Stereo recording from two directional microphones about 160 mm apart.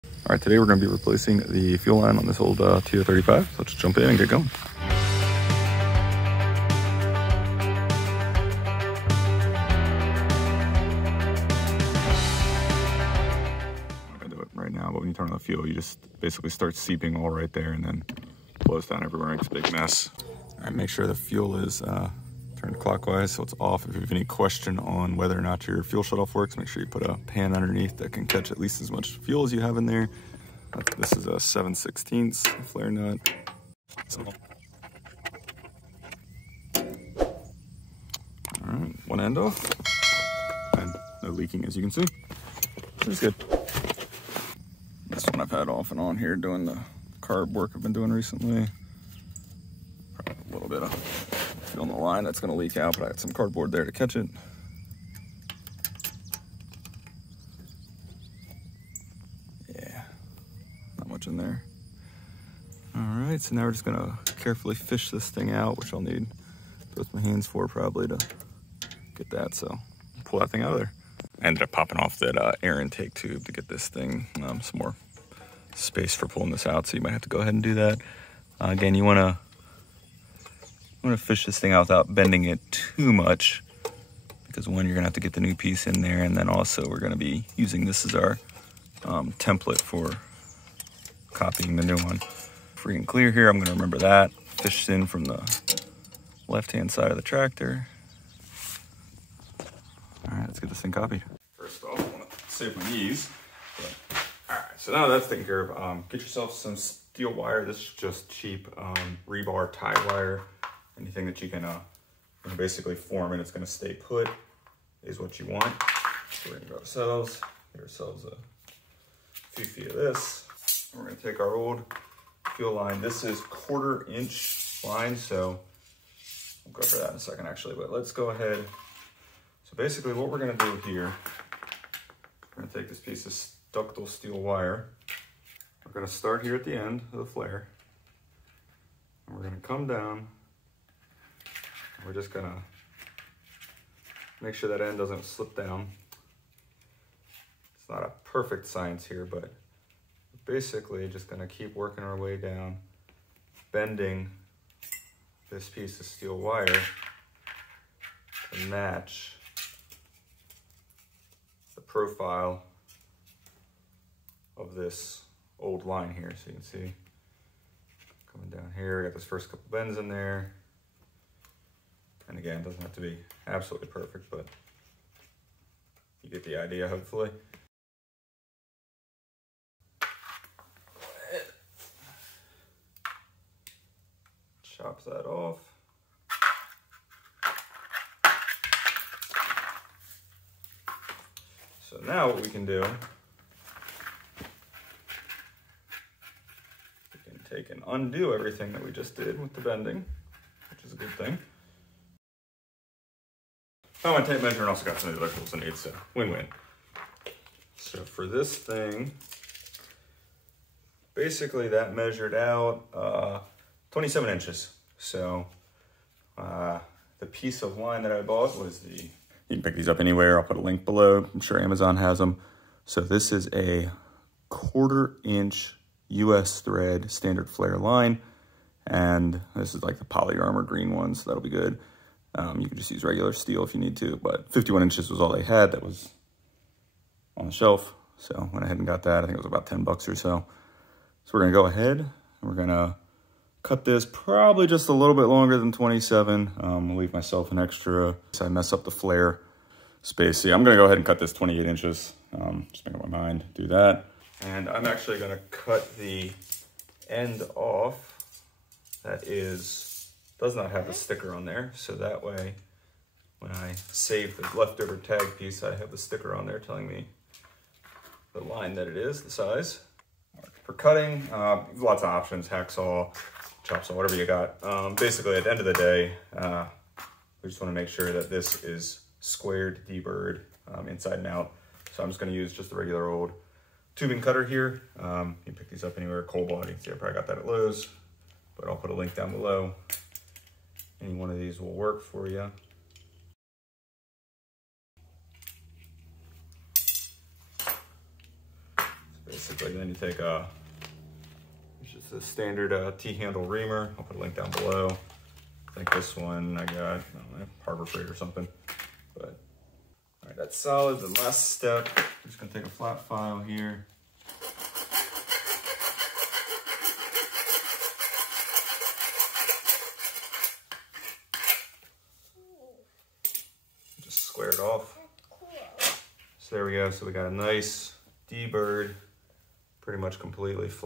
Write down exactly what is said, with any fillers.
All right, today we're going to be replacing the fuel line on this old uh, T O thirty-five. So let's jump in and get going. I'm going to do it right now, but when you turn on the fuel, you just basically start seeping all right there and then blows down everywhere. It's a big mess. All right, make sure the fuel is uh, turned clockwise so it's off. If you have any question on whether or not your fuel shutoff works, make sure you put a pan underneath that can catch at least as much fuel as you have in there. Uh, this is a seven sixteenths flare nut. All right, one end off, and no leaking as you can see, which is good. This one I've had off and on here doing the carb work I've been doing recently. Probably a little bit of fuel on the line that's gonna leak out, but I got some cardboard there to catch it. Yeah, not much in there. All right, so now we're just gonna carefully fish this thing out, which I'll need both my hands for probably to get that, so pull that thing out of there. I ended up popping off that uh, air intake tube to get this thing um, some more space for pulling this out, so you might have to go ahead and do that. Uh, again, you wanna I'm gonna fish this thing out without bending it too much, because one, you're gonna have to get the new piece in there, and then also we're gonna be using this as our um, template for copying the new one. Free and clear here, I'm gonna remember that. Fish in from the left-hand side of the tractor. All right, let's get this thing copied. First off, I wanna save my knees. But, all right, so now that's taken care of. Um, get yourself some steel wire. This is just cheap um, rebar tie wire. Anything that you can uh, basically form and it's going to stay put is what you want. So we're going to grab ourselves, get ourselves a few feet of this. We're going to take our old fuel line. This is quarter inch line, so we'll go for that in a second actually, but let's go ahead. So basically what we're going to do here, we're going to take this piece of ductile steel wire. We're going to start here at the end of the flare, and we're going to come down. We're just gonna make sure that end doesn't slip down. It's not a perfect science here, but basically just gonna keep working our way down, bending this piece of steel wire to match the profile of this old line here. So you can see coming down here, I got this first couple bends in there. And again, it doesn't have to be absolutely perfect, but you get the idea, hopefully. Chop that off. So now what we can do, we can take and undo everything that we just did with the bending, which is a good thing. Found my tape measure and also got some of the other tools I need, so win-win. So for this thing, basically that measured out uh, twenty-seven inches. So uh, the piece of line that I bought was the, you can pick these up anywhere. I'll put a link below. I'm sure Amazon has them. So this is a quarter inch U S thread standard flare line. And this is like the Poly Armor green one, so that'll be good. Um, you can just use regular steel if you need to, but fifty-one inches was all they had that was on the shelf. So went ahead and got that. I think it was about ten bucks or so. So we're gonna go ahead and we're gonna cut this probably just a little bit longer than twenty-seven. Um, I'll leave myself an extra so I mess up the flare space. See, I'm gonna go ahead and cut this twenty-eight inches. Um, just make up my mind, do that. And I'm actually gonna cut the end off that is, does not have the sticker on there. So that way, when I save the leftover tag piece, I have the sticker on there telling me the line that it is, the size. For cutting, uh, lots of options, hacksaw, chop saw, whatever you got. Um, basically, at the end of the day, uh, we just want to make sure that this is squared, deburred, um, inside and out. So I'm just going to use just the regular old tubing cutter here. Um, you can pick these up anywhere, cold body. See, I probably got that at Lowe's, but I'll put a link down below. Any one of these will work for you. So basically, then you take a, it's just a standard uh, T-handle reamer. I'll put a link down below. I think this one I got, I don't know, Harbor Freight or something. But, all right, that's solid. The last step, I'm just gonna take a flat file here. Square it off. So there we go. So we got a nice deburred, pretty much completely flat.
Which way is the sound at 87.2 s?
5° left (ahead or behind).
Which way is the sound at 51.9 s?
Centre (ahead or behind).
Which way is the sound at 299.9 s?
5° left (ahead or behind).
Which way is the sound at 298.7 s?
15° left (ahead or behind).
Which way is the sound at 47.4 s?
10° right (ahead or behind).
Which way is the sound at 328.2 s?
10° right (ahead or behind).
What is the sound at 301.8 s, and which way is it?
Speech, 10° left (ahead or behind).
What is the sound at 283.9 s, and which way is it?
Speech, 5° left (ahead or behind).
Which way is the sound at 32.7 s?
10° left (ahead or behind).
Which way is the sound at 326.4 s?
5° left (ahead or behind).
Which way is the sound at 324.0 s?
Centre (ahead or behind).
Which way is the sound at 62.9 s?
Centre (ahead or behind).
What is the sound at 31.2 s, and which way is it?
Speech, 10° left (ahead or behind).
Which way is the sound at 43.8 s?
45° left (ahead or behind).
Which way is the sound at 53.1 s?
Centre (ahead or behind).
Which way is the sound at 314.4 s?
20° right (ahead or behind).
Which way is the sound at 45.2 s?
5° right (ahead or behind).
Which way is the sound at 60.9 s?
15° right (ahead or behind).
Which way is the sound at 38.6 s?
15° left (ahead or behind).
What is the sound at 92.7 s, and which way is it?
Speech, 10° right (ahead or behind).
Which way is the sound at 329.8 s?
Centre (ahead or behind).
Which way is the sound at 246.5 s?
40° right (ahead or behind).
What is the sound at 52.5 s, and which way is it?
Speech, 10° left (ahead or behind).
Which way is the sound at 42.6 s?
45° left (ahead or behind).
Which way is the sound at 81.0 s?
10° left (ahead or behind).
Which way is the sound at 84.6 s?
5° left (ahead or behind).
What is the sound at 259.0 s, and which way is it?
Speech, centre (ahead or behind).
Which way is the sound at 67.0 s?
30° right (ahead or behind).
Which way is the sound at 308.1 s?
15° left (ahead or behind).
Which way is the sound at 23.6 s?
Centre (ahead or behind).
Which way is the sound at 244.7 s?
25° right (ahead or behind).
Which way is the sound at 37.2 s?
Centre (ahead or behind).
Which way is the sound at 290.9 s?
5° left (ahead or behind).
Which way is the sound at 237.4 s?
35° right (ahead or behind).